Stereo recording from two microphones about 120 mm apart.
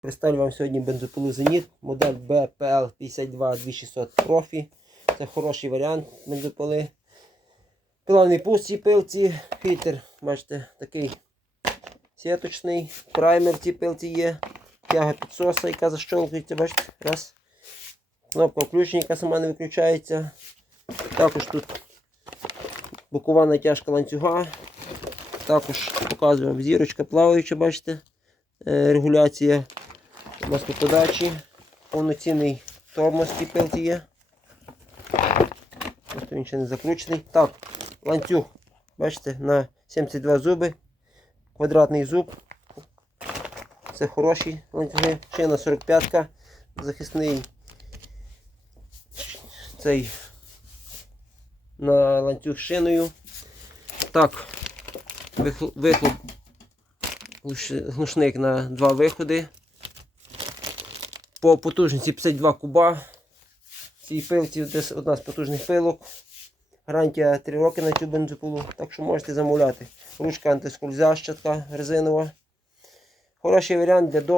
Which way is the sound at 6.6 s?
65° right (ahead or behind).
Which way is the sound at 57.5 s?
5° left (ahead or behind).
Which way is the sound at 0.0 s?
15° right (ahead or behind).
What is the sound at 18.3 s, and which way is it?
Speech, 20° right (ahead or behind).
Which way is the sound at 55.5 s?
Centre (ahead or behind).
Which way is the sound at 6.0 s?
40° right (ahead or behind).